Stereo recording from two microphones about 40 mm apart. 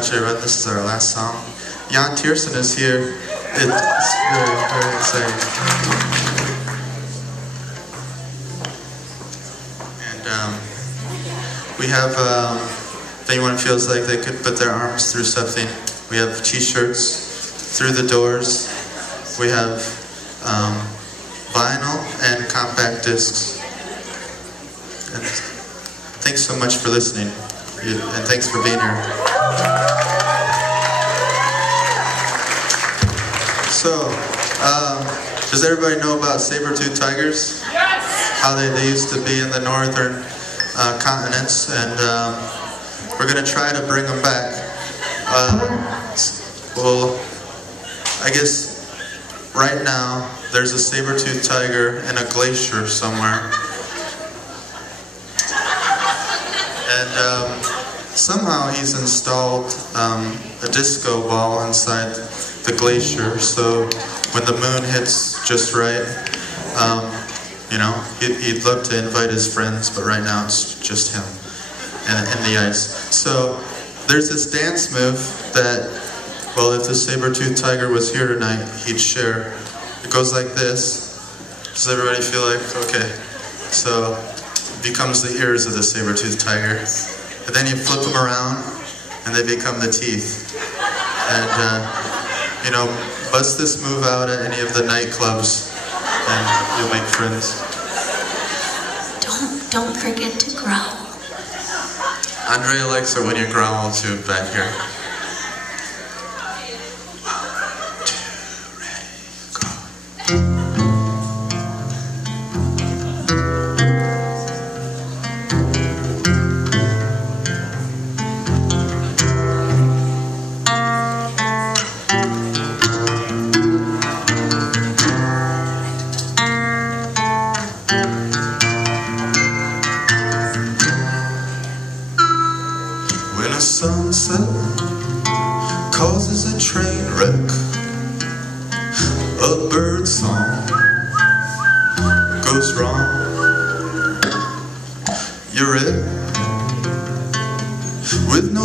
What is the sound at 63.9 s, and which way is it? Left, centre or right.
A man's voice, centre.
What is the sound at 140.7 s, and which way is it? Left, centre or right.
Whistling, centre.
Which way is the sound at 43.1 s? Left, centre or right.
Centre.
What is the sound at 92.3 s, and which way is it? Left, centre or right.
Chuckle, centre.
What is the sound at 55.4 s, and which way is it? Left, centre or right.
A man's voice, centre.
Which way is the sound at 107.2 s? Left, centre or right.
Centre.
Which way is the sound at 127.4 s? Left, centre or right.
Centre.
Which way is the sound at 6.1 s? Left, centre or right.
Centre.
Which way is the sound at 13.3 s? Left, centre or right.
Left.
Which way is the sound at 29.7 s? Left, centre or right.
Centre.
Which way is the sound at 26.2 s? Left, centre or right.
Centre.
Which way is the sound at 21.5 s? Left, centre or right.
Left.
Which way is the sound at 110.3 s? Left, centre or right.
Centre.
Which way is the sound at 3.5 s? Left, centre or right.
Left.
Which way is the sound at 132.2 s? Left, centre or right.
Centre.